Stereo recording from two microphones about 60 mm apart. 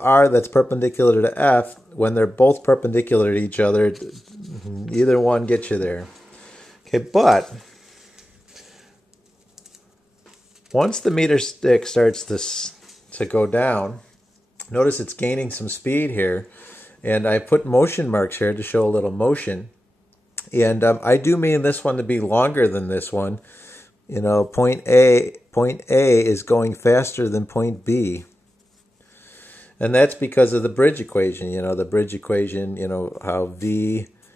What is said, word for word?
R that's perpendicular to F, when they're both perpendicular to each other, either one gets you there. Okay, but once the meter stick starts to, to go down, notice it's gaining some speed here, and I put motion marks here to show a little motion. And um, I do mean this one to be longer than this one. You know, point A, point A is going faster than point B. And that's because of the bridge equation. You know, the bridge equation, you know, how V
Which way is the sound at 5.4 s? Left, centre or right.
Left.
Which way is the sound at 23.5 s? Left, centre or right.
Left.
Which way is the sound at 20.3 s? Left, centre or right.
Left.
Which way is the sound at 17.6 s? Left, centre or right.
Left.